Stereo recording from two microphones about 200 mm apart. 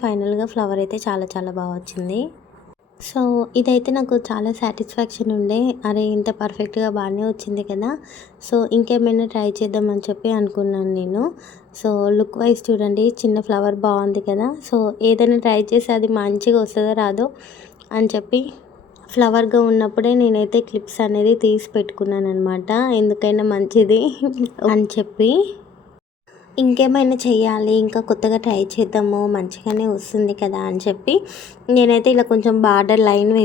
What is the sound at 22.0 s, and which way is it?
A woman's voice, 5° left (ahead or behind).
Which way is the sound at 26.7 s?
5° left (ahead or behind).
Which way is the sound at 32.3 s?
10° left (ahead or behind).